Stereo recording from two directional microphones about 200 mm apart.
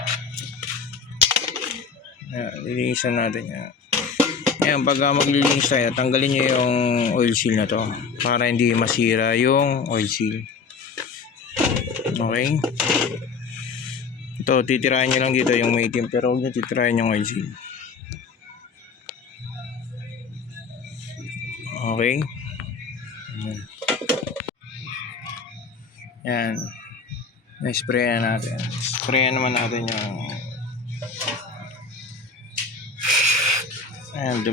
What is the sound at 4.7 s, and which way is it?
Speech, 40° left (ahead or behind).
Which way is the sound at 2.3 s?
40° left (ahead or behind).